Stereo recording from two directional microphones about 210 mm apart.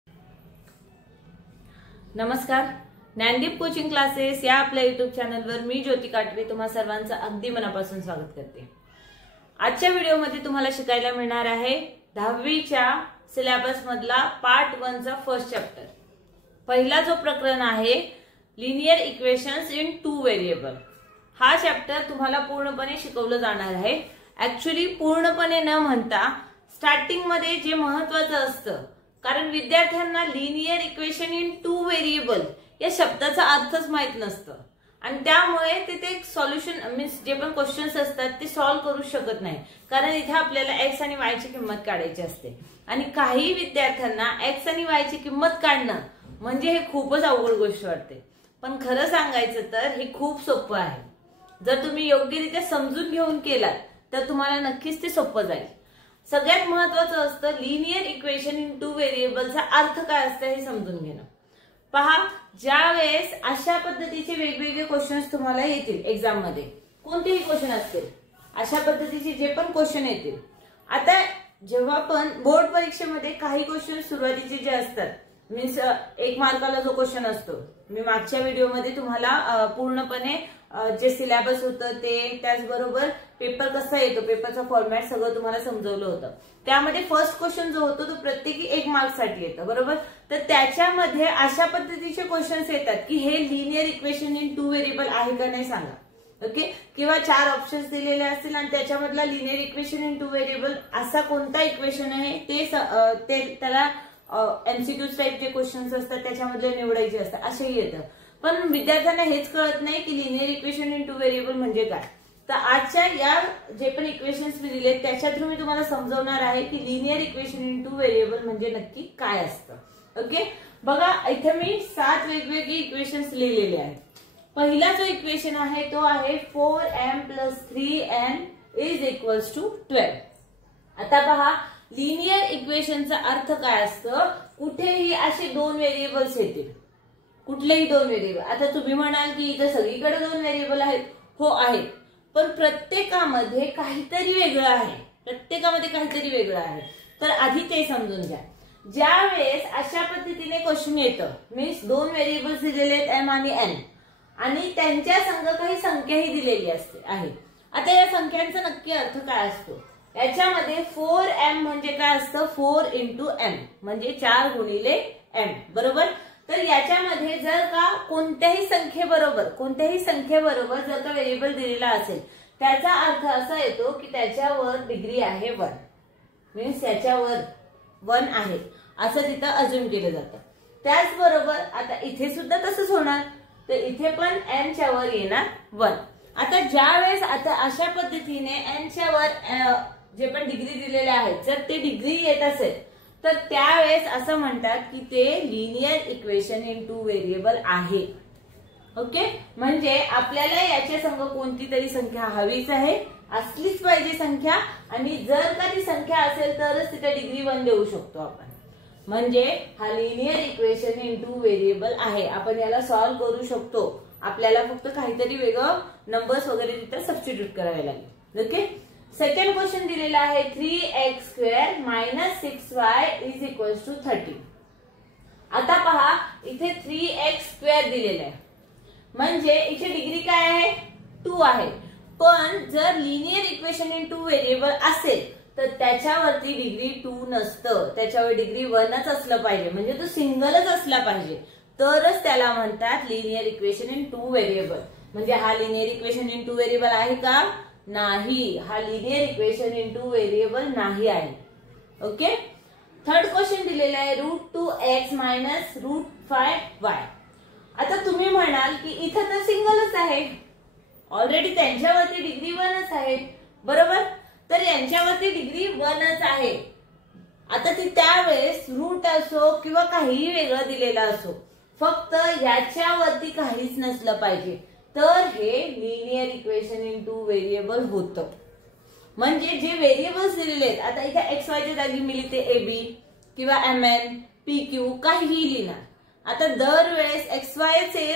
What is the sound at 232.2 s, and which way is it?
A woman's voice, 20° left (ahead or behind).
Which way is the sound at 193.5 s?
5° left (ahead or behind).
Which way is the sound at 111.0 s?
10° left (ahead or behind).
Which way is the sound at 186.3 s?
20° left (ahead or behind).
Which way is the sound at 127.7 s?
15° left (ahead or behind).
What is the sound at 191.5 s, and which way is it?
A woman's voice, 25° left (ahead or behind).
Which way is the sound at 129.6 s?
30° left (ahead or behind).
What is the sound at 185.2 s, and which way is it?
A woman's voice, 5° left (ahead or behind).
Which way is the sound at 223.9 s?
15° left (ahead or behind).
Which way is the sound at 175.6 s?
10° left (ahead or behind).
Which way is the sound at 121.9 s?
20° left (ahead or behind).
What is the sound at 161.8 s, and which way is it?
A woman's voice, 10° left (ahead or behind).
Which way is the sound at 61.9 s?
Centre (ahead or behind).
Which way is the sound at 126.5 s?
15° left (ahead or behind).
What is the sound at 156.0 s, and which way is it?
A woman's voice, 10° left (ahead or behind).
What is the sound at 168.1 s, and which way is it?
A woman's voice, 10° left (ahead or behind).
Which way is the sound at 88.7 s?
10° left (ahead or behind).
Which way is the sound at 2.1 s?
Centre (ahead or behind).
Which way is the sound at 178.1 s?
15° left (ahead or behind).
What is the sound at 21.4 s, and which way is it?
A woman's voice, centre (ahead or behind).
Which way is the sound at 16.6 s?
Centre (ahead or behind).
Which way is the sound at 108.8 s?
10° left (ahead or behind).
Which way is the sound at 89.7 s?
10° left (ahead or behind).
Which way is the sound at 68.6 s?
25° left (ahead or behind).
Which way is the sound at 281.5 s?
10° left (ahead or behind).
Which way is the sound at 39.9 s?
Centre (ahead or behind).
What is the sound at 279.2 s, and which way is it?
A woman's voice, 15° left (ahead or behind).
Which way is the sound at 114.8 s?
20° left (ahead or behind).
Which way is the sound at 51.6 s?
Centre (ahead or behind).